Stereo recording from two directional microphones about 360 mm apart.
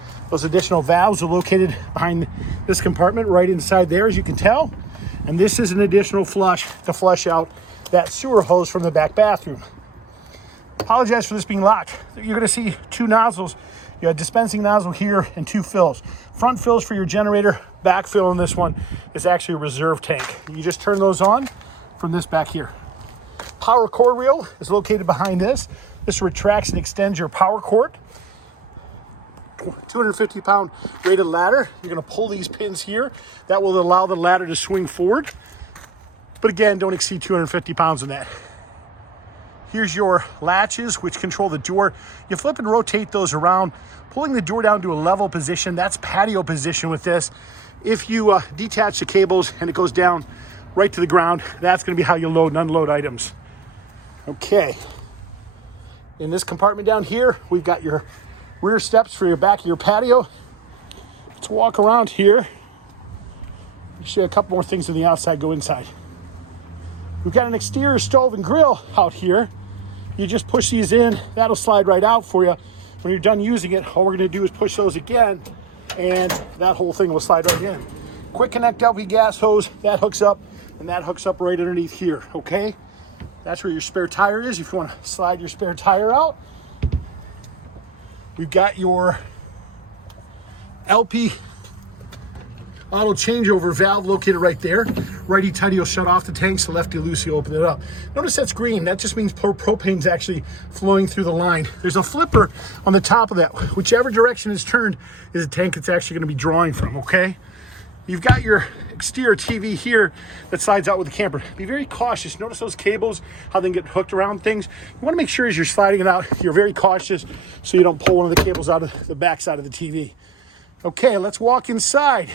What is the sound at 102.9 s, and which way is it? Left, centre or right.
Speech, right.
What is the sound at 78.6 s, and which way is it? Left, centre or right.
Speech, centre.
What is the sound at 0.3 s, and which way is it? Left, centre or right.
Speech, centre.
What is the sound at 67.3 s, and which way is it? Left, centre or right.
Speech, centre.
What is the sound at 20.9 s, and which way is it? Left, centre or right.
Speech, centre.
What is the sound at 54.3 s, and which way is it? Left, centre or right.
Speech, centre.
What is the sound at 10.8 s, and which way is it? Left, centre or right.
Speech, centre.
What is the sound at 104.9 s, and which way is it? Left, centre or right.
Speech, centre.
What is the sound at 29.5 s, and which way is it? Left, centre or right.
Speech, centre.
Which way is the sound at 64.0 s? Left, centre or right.
Centre.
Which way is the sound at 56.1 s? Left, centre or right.
Centre.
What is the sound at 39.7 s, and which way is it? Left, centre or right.
Speech, centre.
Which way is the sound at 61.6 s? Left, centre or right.
Centre.